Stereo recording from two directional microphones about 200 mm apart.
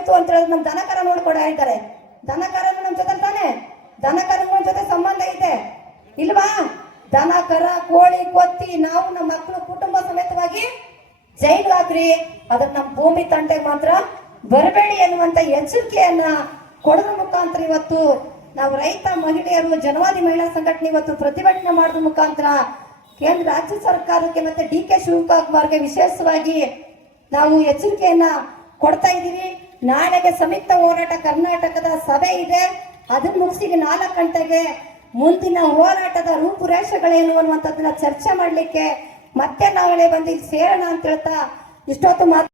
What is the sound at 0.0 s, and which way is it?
A woman's voice, 30° left (ahead or behind).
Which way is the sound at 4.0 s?
30° left (ahead or behind).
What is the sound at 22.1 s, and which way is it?
A woman's voice, 30° left (ahead or behind).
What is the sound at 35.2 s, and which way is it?
A woman's voice, 30° left (ahead or behind).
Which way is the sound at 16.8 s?
30° left (ahead or behind).